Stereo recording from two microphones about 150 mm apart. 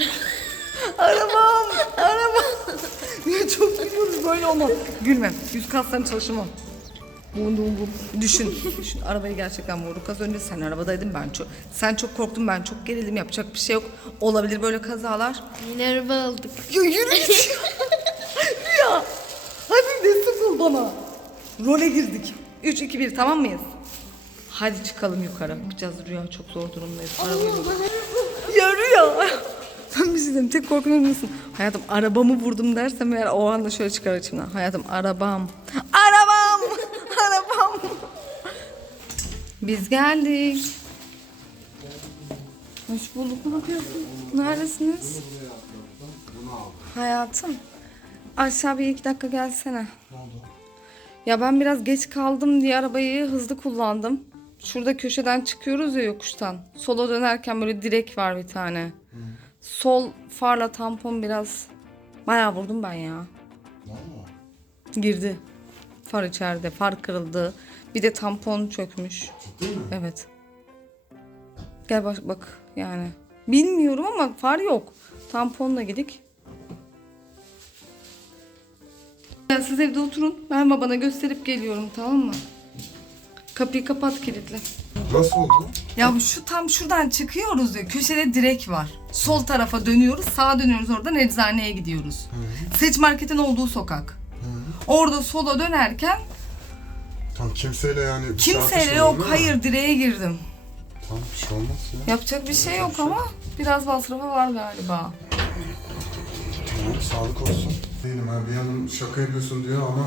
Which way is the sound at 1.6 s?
15° left (ahead or behind).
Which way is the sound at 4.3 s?
10° right (ahead or behind).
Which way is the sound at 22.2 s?
15° right (ahead or behind).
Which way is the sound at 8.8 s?
10° right (ahead or behind).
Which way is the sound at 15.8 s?
30° left (ahead or behind).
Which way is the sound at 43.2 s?
20° right (ahead or behind).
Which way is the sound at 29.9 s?
25° left (ahead or behind).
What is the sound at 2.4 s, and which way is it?
Chuckle, 20° left (ahead or behind).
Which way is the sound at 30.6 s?
5° left (ahead or behind).